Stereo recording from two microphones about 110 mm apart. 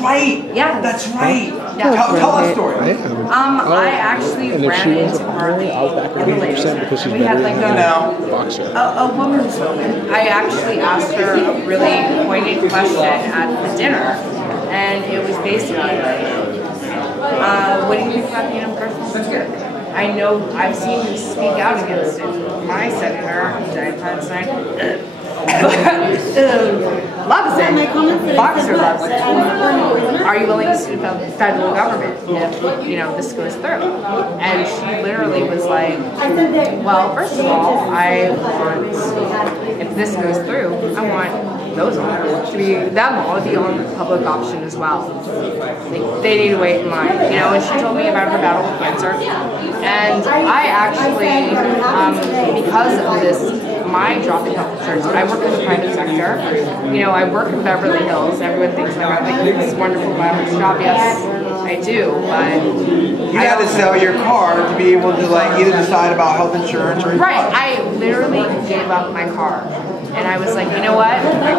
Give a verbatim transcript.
Right. Yeah. That's right. Yeah. Tell, tell us a story. I am. Um, I actually and ran into Carly in the ladies' room. We had like a, boxer. a a woman's moment. I actually asked her a really poignant question at the dinner, and it was basically like, uh, "What do you think about being a person?" I know I've seen you speak out against it. My senator, Dianne Feinstein, uh, loves it. Boxer loves it. Are you willing to sue the federal government if, you know, this goes through? And she literally was like, well, first of all, I want, if this goes through, I want those all to be, them all to be on the public option as well. Like, they need to wait in line, you know. And she told me about her battle with cancer. And I actually, um, because of this, my drop in health insurance, I work in the private sector. You know, I work in Beverly Hills. Everyone thinks I got like this wonderful glamorous job. Yes, I do, but you had to sell your car to be able to like either decide about health insurance or right. I literally gave up my car, and I was like, you know what?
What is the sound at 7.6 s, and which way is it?
A man's voice, 5° left (ahead or behind).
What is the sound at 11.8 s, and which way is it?
A woman's voice, centre (ahead or behind).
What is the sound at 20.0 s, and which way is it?
A woman's voice, 5° right (ahead or behind).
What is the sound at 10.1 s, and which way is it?
A woman's voice, centre (ahead or behind).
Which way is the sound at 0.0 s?
Centre (ahead or behind).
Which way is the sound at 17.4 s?
Centre (ahead or behind).